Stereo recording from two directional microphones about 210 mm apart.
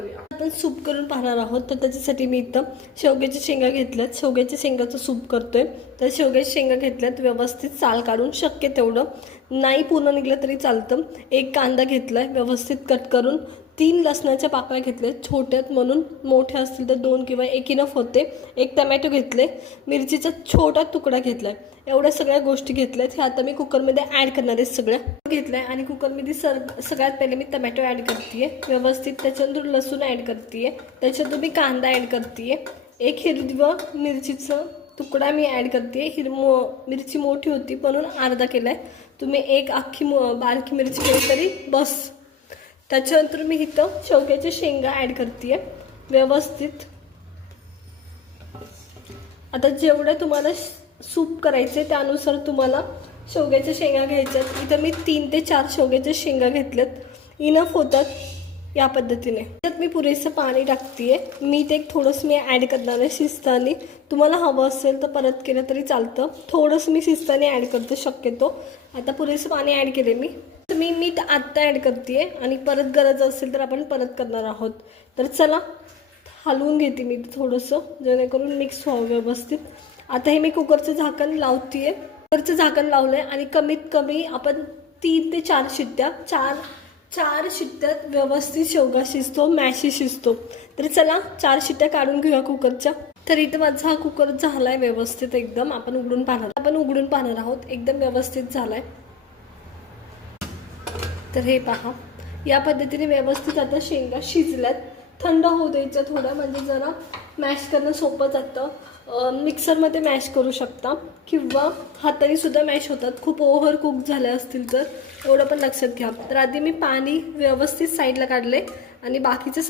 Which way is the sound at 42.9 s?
40° left (ahead or behind).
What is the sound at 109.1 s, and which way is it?
A woman's voice, 25° left (ahead or behind).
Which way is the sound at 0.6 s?
35° left (ahead or behind).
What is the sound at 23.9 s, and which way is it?
A woman's voice, 30° left (ahead or behind).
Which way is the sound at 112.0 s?
35° left (ahead or behind).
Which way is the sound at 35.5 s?
35° left (ahead or behind).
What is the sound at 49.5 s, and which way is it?
A woman's voice, 30° left (ahead or behind).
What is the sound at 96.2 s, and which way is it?
A woman's voice, 35° left (ahead or behind).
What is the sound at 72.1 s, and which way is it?
A woman's voice, 35° left (ahead or behind).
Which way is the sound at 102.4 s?
40° left (ahead or behind).